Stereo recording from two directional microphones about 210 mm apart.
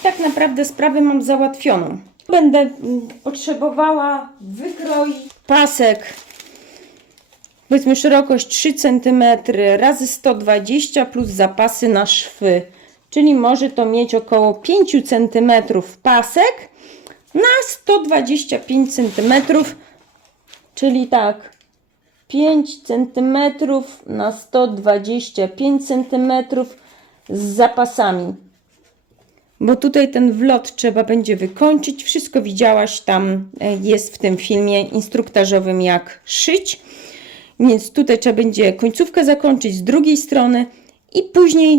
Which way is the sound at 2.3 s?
30° right (ahead or behind).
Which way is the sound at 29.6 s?
45° right (ahead or behind).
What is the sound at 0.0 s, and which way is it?
Speech, 40° right (ahead or behind).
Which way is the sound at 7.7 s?
40° right (ahead or behind).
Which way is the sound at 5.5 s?
45° right (ahead or behind).